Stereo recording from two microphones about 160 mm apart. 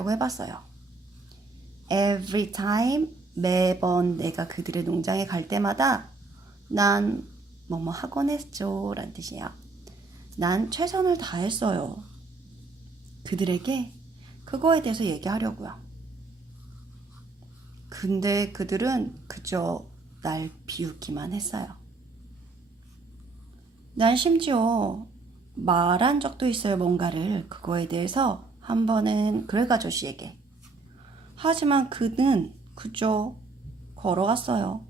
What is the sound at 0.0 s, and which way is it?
Speech, 20° right (ahead or behind).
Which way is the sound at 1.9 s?
25° right (ahead or behind).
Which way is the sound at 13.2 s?
30° right (ahead or behind).